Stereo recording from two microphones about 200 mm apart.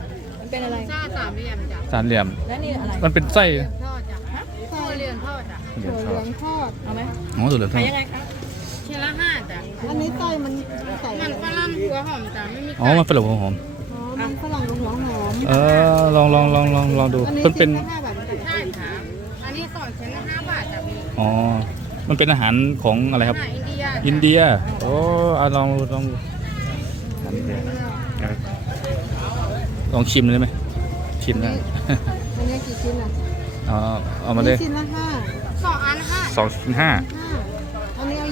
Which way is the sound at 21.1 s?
40° right (ahead or behind).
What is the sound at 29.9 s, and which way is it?
Speech, 30° right (ahead or behind).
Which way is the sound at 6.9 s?
50° right (ahead or behind).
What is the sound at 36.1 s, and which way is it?
Speech, 15° right (ahead or behind).